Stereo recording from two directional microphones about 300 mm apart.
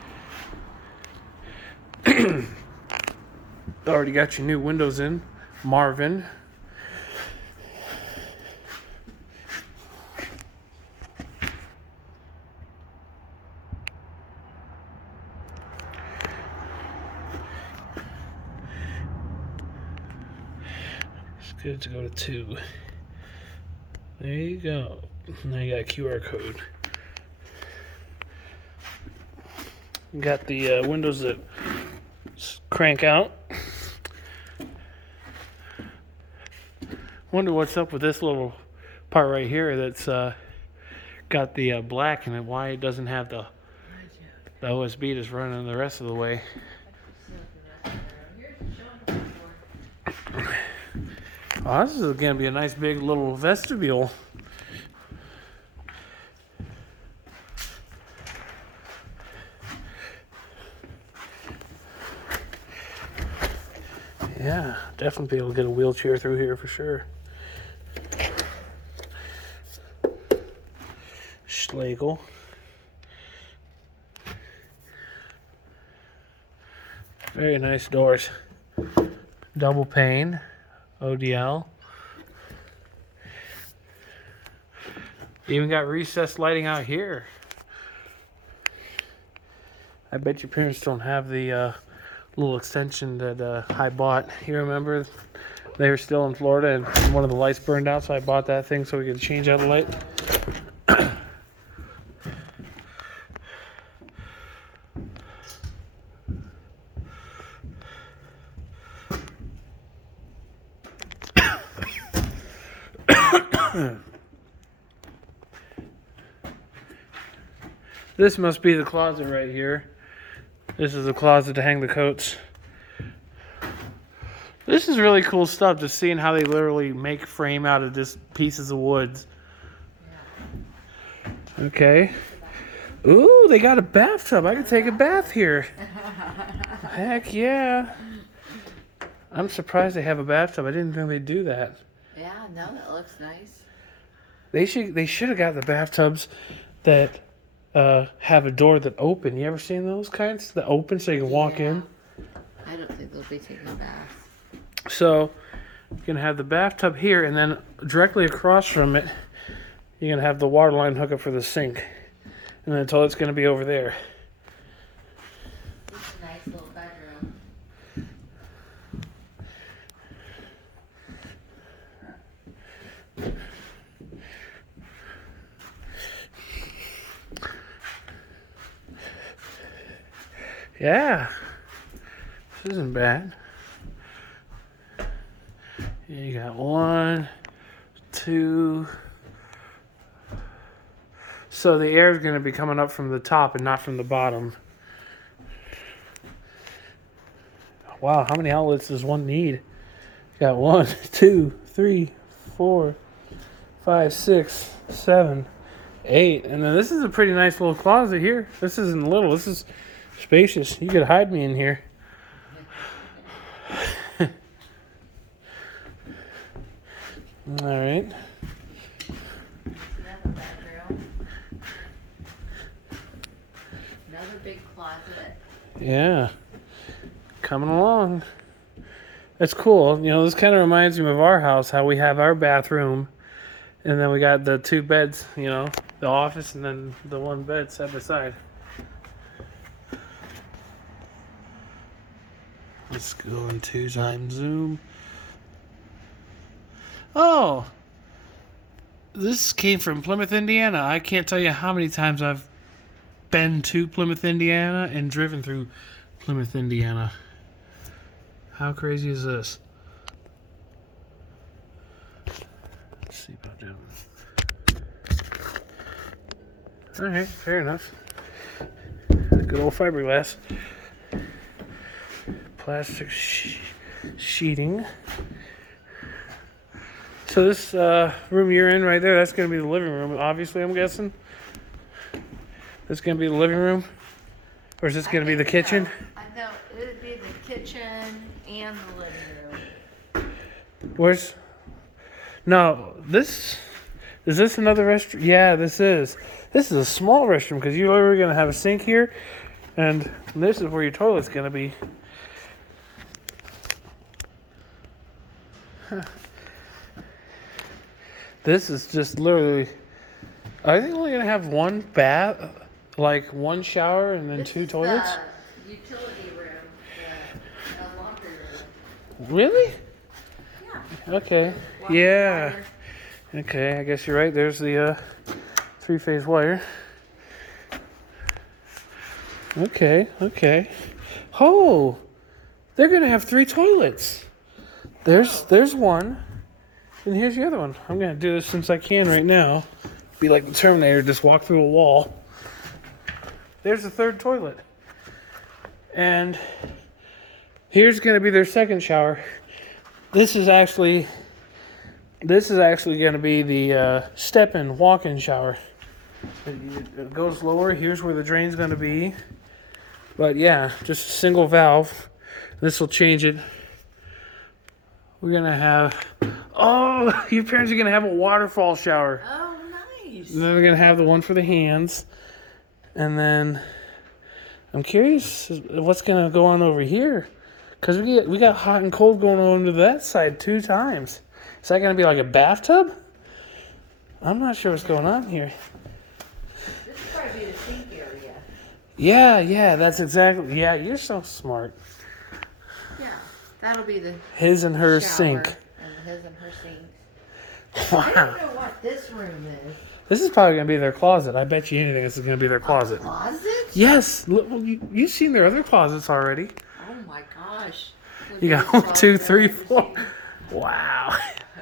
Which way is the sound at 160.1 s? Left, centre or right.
Centre.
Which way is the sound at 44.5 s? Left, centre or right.
Centre.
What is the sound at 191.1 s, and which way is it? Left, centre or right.
Speech, centre.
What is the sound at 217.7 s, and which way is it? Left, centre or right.
Speech, centre.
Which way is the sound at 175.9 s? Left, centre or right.
Centre.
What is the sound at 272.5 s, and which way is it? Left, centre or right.
Speech, centre.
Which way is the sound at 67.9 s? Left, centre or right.
Left.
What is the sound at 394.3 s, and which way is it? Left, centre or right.
Speech, centre.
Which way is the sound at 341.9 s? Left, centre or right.
Left.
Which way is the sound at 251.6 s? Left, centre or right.
Centre.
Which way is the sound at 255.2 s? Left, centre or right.
Centre.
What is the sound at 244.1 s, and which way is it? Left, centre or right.
Speech, centre.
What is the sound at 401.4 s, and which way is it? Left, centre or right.
Speech, left.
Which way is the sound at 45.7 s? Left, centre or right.
Centre.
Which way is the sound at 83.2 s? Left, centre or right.
Centre.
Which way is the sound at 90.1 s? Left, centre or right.
Centre.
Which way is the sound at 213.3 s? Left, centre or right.
Centre.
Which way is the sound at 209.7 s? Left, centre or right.
Right.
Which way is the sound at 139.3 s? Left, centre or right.
Centre.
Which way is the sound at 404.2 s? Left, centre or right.
Left.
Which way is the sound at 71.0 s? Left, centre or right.
Centre.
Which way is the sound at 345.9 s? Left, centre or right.
Centre.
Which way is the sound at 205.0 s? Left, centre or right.
Centre.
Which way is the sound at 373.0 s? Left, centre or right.
Centre.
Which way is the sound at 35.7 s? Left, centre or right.
Centre.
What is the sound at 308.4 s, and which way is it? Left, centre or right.
Speech, centre.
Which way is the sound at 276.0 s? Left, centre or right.
Centre.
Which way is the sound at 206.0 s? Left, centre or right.
Centre.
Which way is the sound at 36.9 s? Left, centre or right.
Centre.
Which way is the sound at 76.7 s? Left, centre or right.
Centre.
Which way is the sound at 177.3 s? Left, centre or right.
Centre.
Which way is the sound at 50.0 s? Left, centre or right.
Centre.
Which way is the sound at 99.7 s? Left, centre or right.
Right.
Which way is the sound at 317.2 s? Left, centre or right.
Centre.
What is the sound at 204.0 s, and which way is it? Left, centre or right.
Speech, right.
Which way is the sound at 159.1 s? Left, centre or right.
Centre.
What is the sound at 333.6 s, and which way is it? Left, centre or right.
Speech, right.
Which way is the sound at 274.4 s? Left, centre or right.
Centre.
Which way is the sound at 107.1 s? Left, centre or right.
Centre.